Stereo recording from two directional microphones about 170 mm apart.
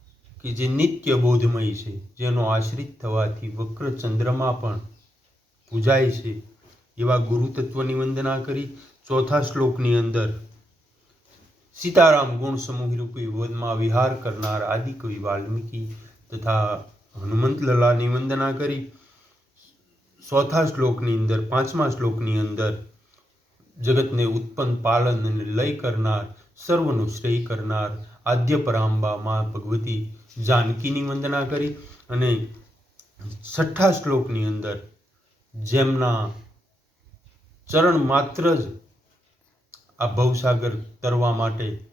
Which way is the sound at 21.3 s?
15° right (ahead or behind).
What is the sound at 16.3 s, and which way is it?
Speech, 15° right (ahead or behind).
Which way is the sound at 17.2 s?
5° right (ahead or behind).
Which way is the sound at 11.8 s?
15° right (ahead or behind).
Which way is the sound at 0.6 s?
15° right (ahead or behind).